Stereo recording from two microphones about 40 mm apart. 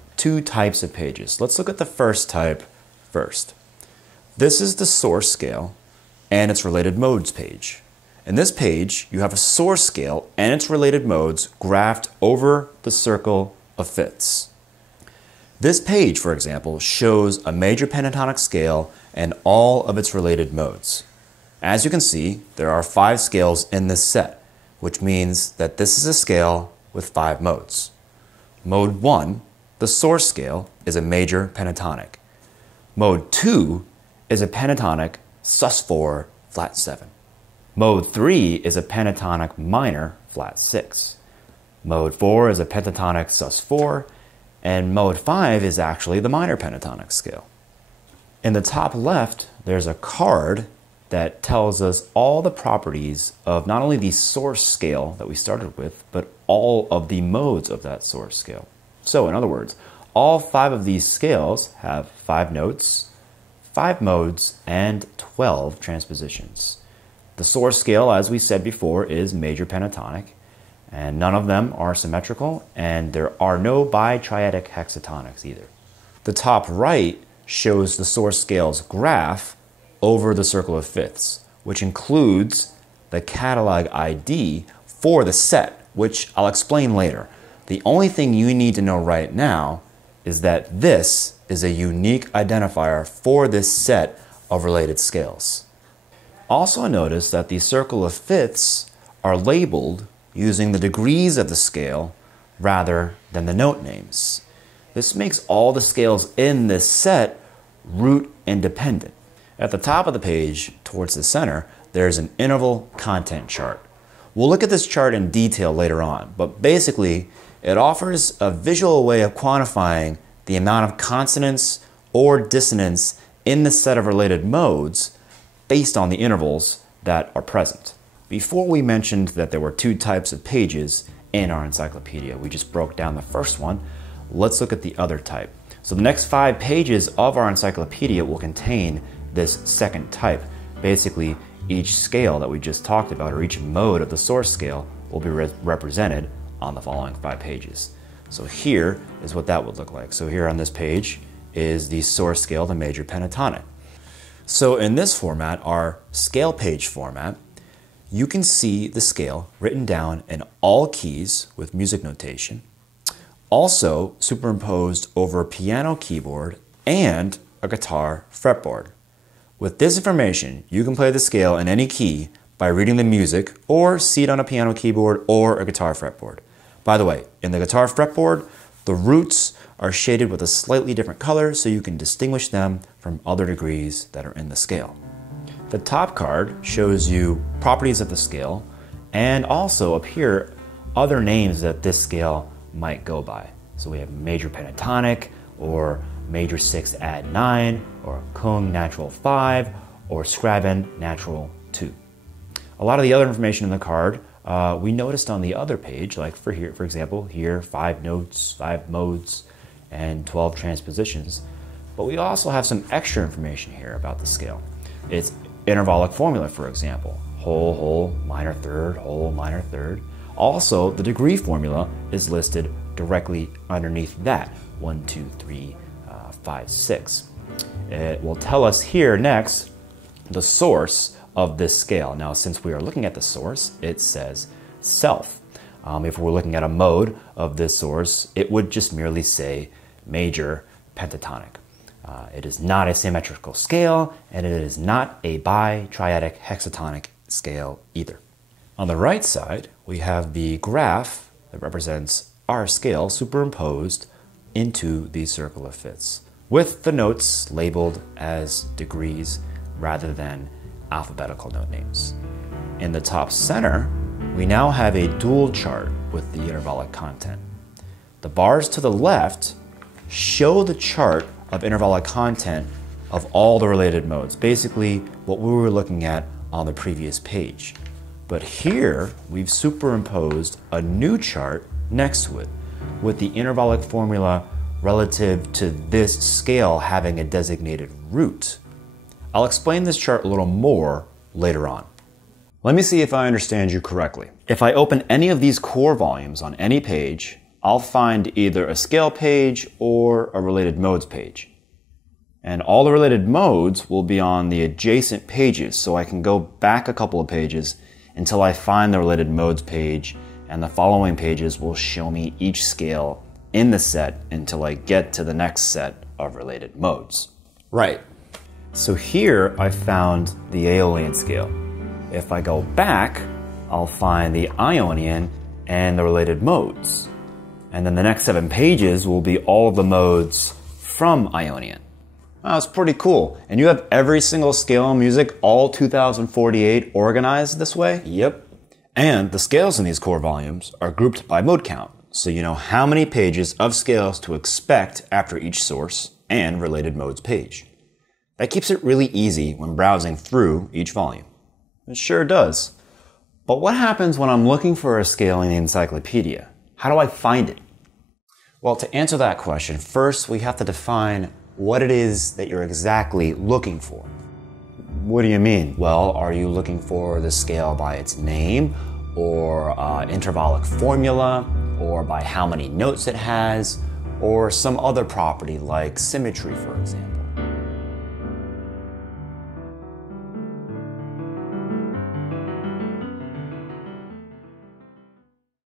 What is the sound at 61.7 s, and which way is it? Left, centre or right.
Speech, centre.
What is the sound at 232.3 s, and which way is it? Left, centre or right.
Speech, left.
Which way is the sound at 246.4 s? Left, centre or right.
Left.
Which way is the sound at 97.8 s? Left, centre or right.
Centre.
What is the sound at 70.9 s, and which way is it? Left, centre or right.
Speech, left.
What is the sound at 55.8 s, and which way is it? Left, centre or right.
Speech, left.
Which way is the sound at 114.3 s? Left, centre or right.
Centre.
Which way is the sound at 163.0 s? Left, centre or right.
Centre.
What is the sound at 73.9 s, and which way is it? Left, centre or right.
Speech, left.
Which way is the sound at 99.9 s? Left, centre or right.
Centre.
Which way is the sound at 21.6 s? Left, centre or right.
Centre.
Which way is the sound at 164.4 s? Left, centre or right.
Centre.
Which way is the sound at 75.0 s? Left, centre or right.
Centre.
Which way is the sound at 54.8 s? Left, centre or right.
Left.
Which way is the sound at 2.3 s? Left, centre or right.
Centre.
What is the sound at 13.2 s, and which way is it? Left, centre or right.
Speech, centre.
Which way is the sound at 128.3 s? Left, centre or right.
Left.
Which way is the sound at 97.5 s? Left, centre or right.
Left.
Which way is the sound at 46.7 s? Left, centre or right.
Centre.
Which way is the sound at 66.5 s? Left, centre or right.
Left.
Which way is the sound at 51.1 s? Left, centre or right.
Left.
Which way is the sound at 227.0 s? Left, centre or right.
Left.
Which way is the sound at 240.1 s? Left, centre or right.
Left.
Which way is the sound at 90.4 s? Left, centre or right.
Left.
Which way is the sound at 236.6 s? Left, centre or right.
Left.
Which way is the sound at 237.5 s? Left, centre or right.
Left.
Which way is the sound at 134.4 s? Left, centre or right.
Centre.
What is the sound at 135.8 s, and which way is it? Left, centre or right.
Speech, left.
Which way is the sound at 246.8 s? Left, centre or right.
Centre.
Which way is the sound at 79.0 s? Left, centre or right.
Centre.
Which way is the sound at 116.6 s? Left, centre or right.
Centre.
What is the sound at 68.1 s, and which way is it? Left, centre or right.
Speech, left.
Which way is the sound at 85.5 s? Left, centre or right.
Centre.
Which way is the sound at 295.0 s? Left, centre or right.
Centre.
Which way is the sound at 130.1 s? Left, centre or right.
Centre.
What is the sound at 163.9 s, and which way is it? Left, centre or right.
Speech, centre.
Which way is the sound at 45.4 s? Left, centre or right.
Left.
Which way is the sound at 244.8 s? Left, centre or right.
Centre.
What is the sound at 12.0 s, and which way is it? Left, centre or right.
Speech, left.